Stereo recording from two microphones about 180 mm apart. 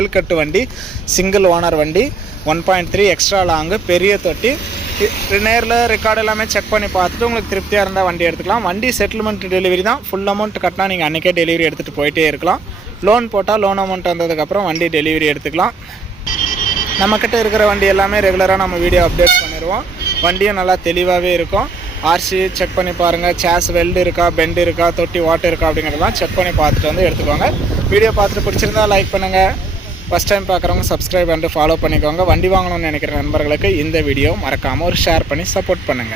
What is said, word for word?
கட்டு வண்டி, single owner வண்டி, one point three extra long, பெரிய தொட்டி. நேரில் ரெக்கார்டு எல்லாமே செக் பண்ணி பார்த்துட்டு உங்களுக்கு திருப்தியாக இருந்தால் வண்டி எடுத்துக்கலாம். வண்டி செட்டில்மெண்ட் டெலிவரி தான். ஃபுல் அமௌண்ட் கட்டினா நீங்கள் அன்றைக்கே டெலிவரி எடுத்துகிட்டு போயிட்டே இருக்கலாம். லோன் போட்டால் லோன் அமௌண்ட் வந்ததுக்கப்புறம் வண்டி டெலிவரி எடுத்துக்கலாம். நம்மக்கிட்ட இருக்கிற வண்டி எல்லாமே ரெகுலராக நம்ம வீடியோ அப்டேட் பண்ணிடுவோம். வண்டியும் நல்லா தெளிவாகவே இருக்கும். ஆர்சி செக் பண்ணி பாருங்கள், சேஸ் வெல்டு இருக்கா, பெண்டு இருக்கா, தொட்டி வாட்டர் இருக்கா அப்படிங்கிறதெல்லாம் செக் பண்ணி பார்த்துட்டு வந்து எடுத்துக்கோங்க. வீடியோ பார்த்துட்டு பிடிச்சிருந்தா லைக் பண்ணுங்கள். ஃபஸ்ட் டைம் பார்க்குறவங்க சப்ஸ்கிரைப் பண்ணிட்டு ஃபாலோ பண்ணிக்கோங்க. வண்டி வாங்கணும்னு நினைக்கிற நண்பர்களுக்கு இந்த வீடியோ மறக்காமல் ஒரு ஷேர் பண்ணி சப்போர்ட் பண்ணுங்கள்.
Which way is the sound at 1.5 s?
20° right (ahead or behind).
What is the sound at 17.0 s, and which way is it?
Speech, 5° right (ahead or behind).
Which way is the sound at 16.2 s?
45° left (ahead or behind).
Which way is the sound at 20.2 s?
5° right (ahead or behind).